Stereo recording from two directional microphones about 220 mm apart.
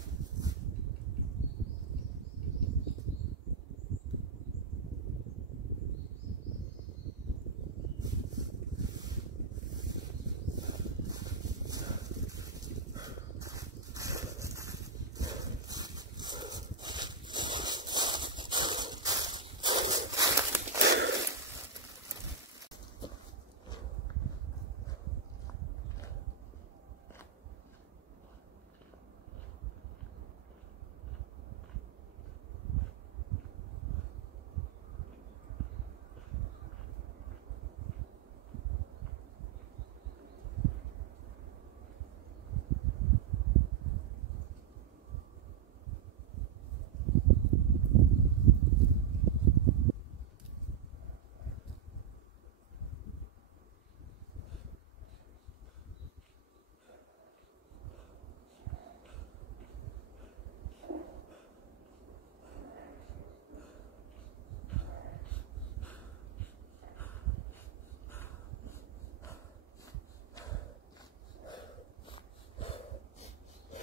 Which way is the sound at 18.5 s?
20° right (ahead or behind).